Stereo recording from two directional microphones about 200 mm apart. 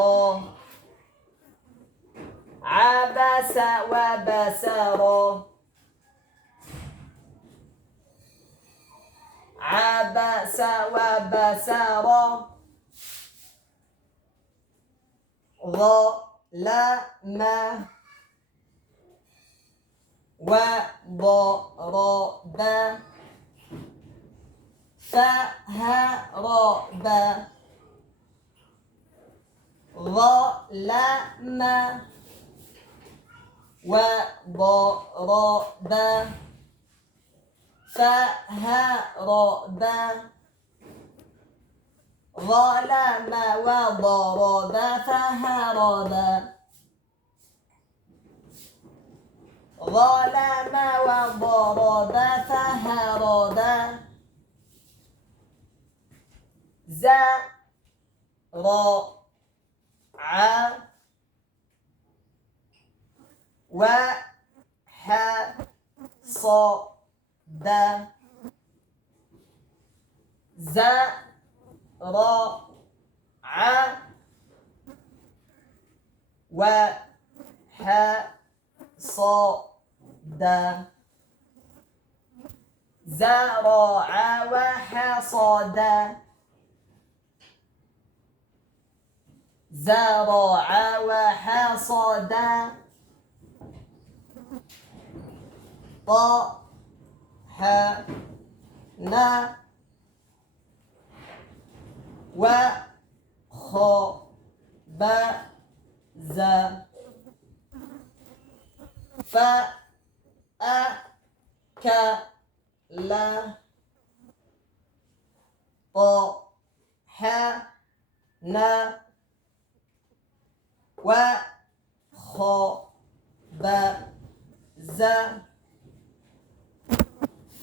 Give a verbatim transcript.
عبس وبسر عبس وبسر ظلم وضرب فهرب ظلم وضرب فهرب ظلم وضرب فهرب ظلم وضرب فهرب زرع وحصد زرع وحصد زرع وحصد زرع وحصد طحن وخبز فأكل طحن وخبز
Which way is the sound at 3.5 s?
10° left (ahead or behind).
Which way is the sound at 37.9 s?
20° left (ahead or behind).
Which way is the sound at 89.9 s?
15° left (ahead or behind).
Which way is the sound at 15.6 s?
15° left (ahead or behind).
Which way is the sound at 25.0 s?
20° left (ahead or behind).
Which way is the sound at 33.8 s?
20° left (ahead or behind).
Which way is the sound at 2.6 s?
10° left (ahead or behind).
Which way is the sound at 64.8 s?
15° left (ahead or behind).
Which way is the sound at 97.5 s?
20° left (ahead or behind).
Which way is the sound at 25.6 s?
20° left (ahead or behind).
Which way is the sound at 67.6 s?
15° left (ahead or behind).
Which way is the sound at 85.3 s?
15° left (ahead or behind).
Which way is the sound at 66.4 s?
15° left (ahead or behind).